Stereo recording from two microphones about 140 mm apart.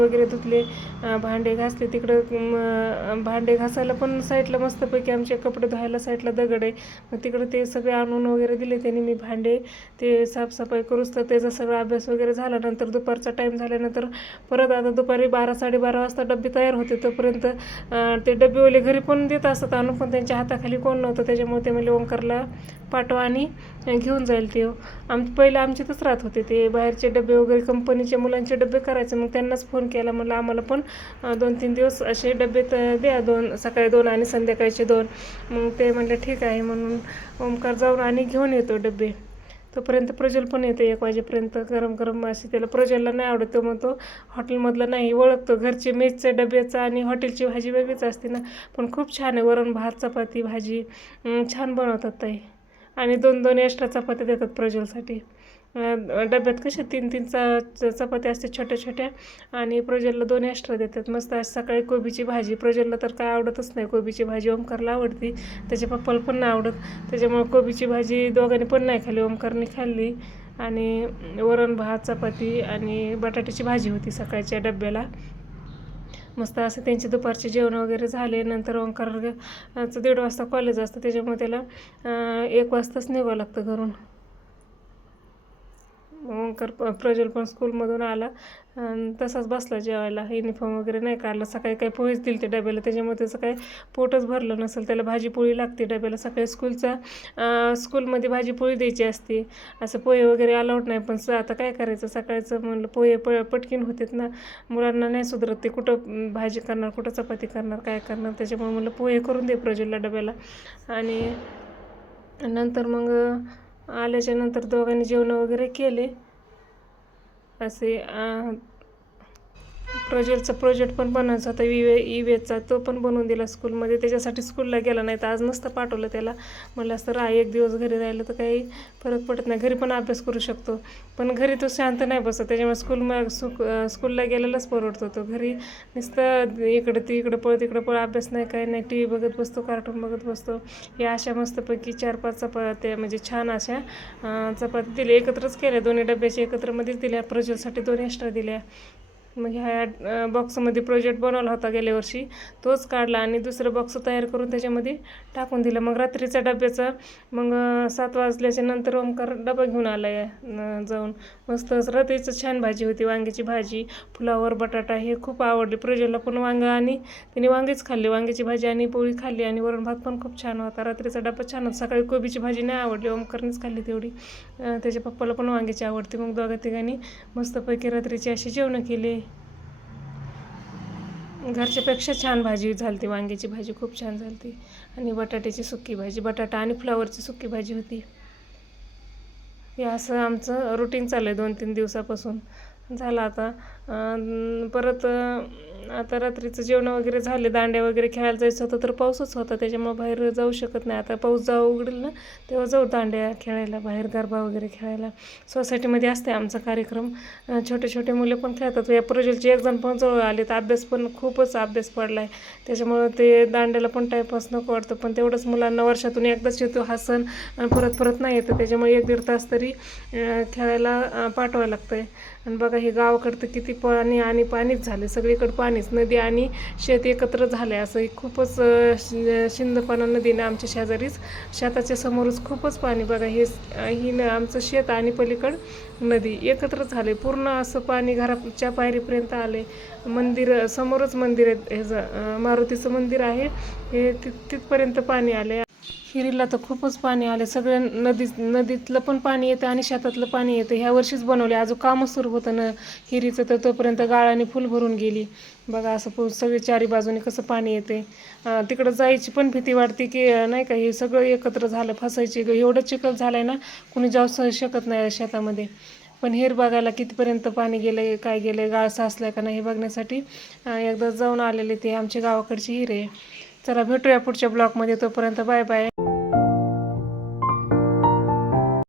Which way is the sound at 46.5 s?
10° right (ahead or behind).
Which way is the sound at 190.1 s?
5° right (ahead or behind).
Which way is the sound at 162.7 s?
5° right (ahead or behind).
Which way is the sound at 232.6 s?
5° right (ahead or behind).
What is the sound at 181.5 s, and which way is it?
A woman's voice, 5° right (ahead or behind).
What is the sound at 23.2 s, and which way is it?
A woman's voice, 10° right (ahead or behind).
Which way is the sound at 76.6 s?
10° right (ahead or behind).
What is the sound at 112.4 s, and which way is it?
A woman's voice, 10° right (ahead or behind).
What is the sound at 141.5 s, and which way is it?
Speech, 5° right (ahead or behind).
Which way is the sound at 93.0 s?
5° right (ahead or behind).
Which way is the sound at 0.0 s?
15° right (ahead or behind).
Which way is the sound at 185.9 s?
5° right (ahead or behind).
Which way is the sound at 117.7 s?
10° right (ahead or behind).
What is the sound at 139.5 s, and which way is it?
Speech, 5° right (ahead or behind).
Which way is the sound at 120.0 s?
5° right (ahead or behind).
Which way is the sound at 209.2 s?
5° right (ahead or behind).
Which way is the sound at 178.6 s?
5° right (ahead or behind).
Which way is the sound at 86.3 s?
5° right (ahead or behind).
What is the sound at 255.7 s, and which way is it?
Speech, 5° right (ahead or behind).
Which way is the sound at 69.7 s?
10° right (ahead or behind).